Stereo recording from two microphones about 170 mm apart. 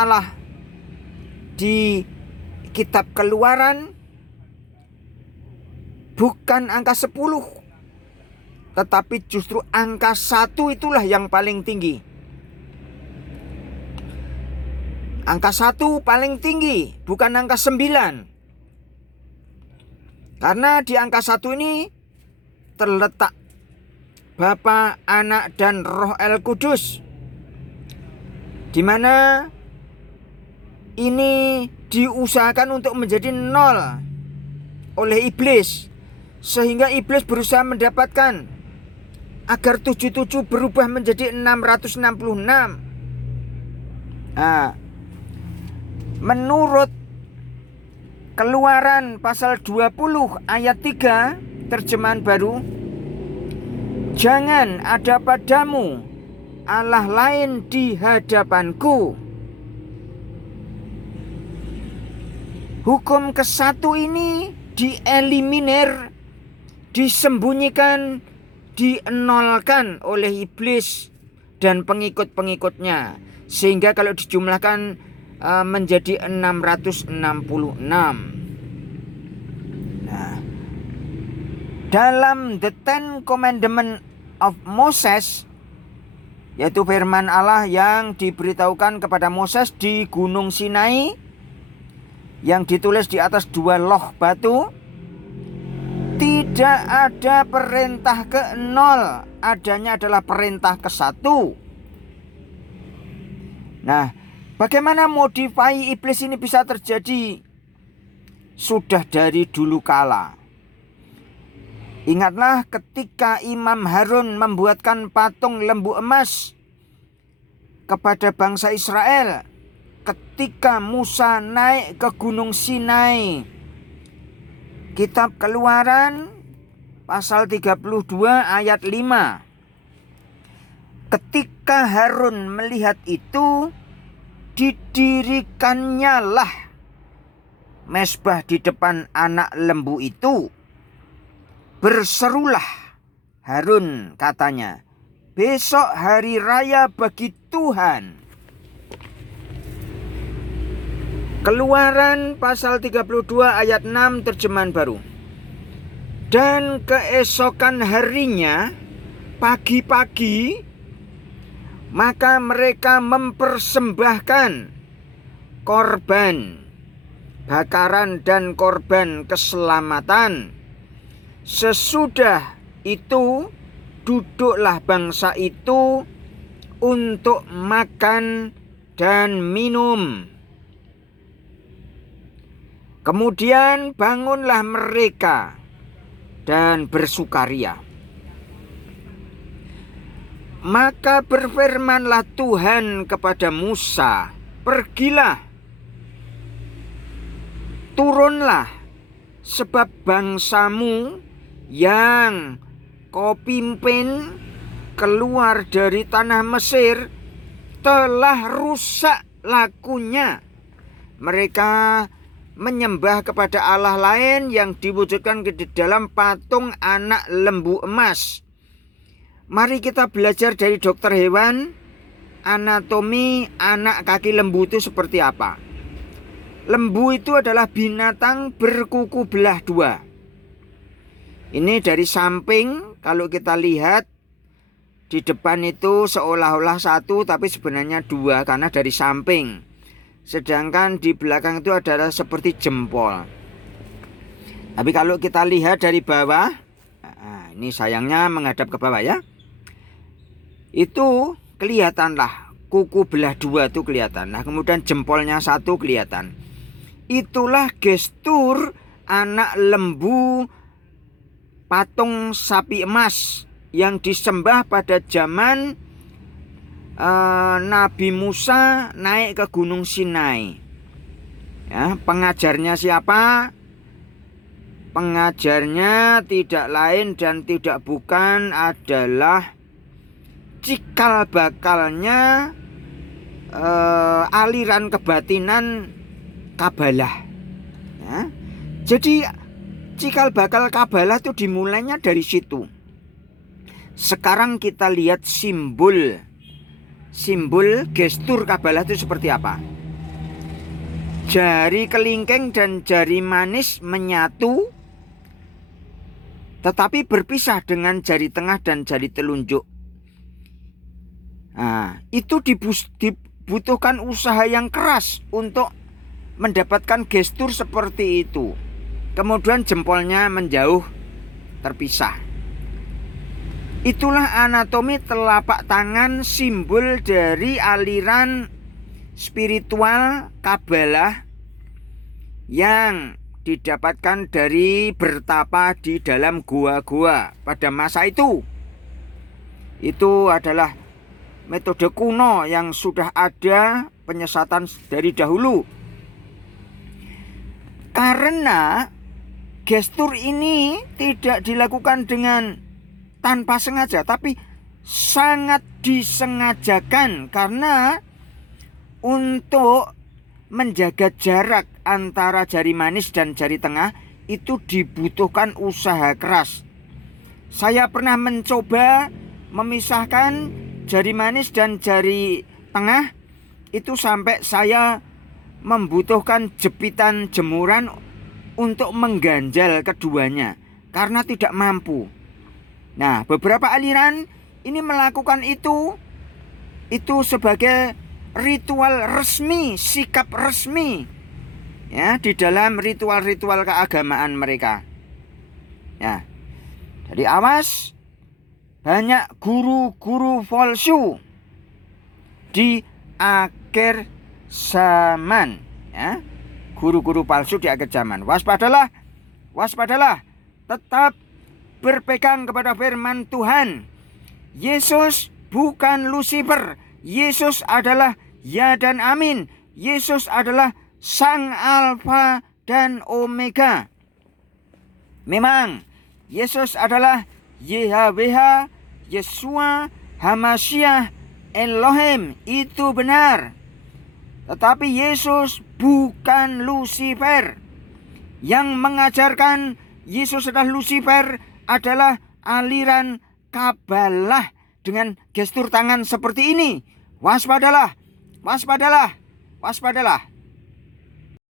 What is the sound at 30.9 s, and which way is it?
Speech, 20° left (ahead or behind).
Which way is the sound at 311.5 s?
15° left (ahead or behind).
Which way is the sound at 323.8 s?
10° left (ahead or behind).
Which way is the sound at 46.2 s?
10° left (ahead or behind).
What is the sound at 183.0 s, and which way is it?
Speech, 10° left (ahead or behind).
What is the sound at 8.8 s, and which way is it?
Speech, 20° left (ahead or behind).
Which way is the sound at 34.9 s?
25° left (ahead or behind).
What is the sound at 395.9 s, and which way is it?
A woman's voice, 15° left (ahead or behind).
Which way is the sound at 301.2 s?
15° left (ahead or behind).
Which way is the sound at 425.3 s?
15° left (ahead or behind).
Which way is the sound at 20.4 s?
25° left (ahead or behind).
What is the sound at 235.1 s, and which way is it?
Speech, 15° left (ahead or behind).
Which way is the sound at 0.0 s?
20° left (ahead or behind).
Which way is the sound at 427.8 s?
15° left (ahead or behind).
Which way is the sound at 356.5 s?
15° left (ahead or behind).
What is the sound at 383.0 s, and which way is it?
A woman's voice, 20° left (ahead or behind).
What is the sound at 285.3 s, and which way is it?
Speech, 15° left (ahead or behind).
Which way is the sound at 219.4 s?
20° left (ahead or behind).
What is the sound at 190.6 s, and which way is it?
Speech, 10° left (ahead or behind).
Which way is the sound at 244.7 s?
15° left (ahead or behind).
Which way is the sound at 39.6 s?
20° left (ahead or behind).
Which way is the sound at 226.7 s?
10° left (ahead or behind).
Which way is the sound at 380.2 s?
15° left (ahead or behind).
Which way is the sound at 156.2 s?
15° left (ahead or behind).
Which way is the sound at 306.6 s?
10° left (ahead or behind).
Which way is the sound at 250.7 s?
10° left (ahead or behind).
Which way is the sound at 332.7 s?
15° left (ahead or behind).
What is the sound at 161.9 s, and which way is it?
Speech, 15° left (ahead or behind).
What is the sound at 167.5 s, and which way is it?
Speech, 15° left (ahead or behind).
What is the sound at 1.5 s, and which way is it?
Speech, 20° left (ahead or behind).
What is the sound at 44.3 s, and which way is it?
Speech, 20° left (ahead or behind).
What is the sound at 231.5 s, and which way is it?
Speech, 15° left (ahead or behind).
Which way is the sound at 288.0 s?
20° left (ahead or behind).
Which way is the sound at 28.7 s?
25° left (ahead or behind).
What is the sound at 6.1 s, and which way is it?
Speech, 20° left (ahead or behind).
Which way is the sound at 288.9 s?
15° left (ahead or behind).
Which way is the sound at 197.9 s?
10° left (ahead or behind).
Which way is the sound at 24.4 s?
25° left (ahead or behind).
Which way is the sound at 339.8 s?
15° left (ahead or behind).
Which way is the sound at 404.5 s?
10° left (ahead or behind).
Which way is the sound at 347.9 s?
15° left (ahead or behind).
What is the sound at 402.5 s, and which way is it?
Speech, 15° left (ahead or behind).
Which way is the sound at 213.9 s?
20° left (ahead or behind).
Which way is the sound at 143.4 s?
20° left (ahead or behind).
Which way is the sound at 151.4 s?
15° left (ahead or behind).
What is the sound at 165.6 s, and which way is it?
Speech, 15° left (ahead or behind).